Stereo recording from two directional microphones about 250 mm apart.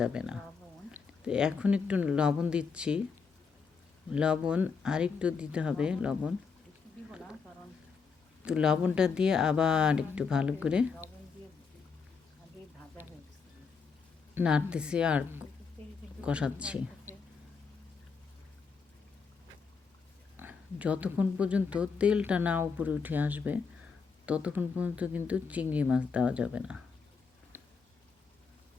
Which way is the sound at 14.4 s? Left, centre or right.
Centre.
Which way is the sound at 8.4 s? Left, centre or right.
Centre.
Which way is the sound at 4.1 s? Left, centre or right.
Centre.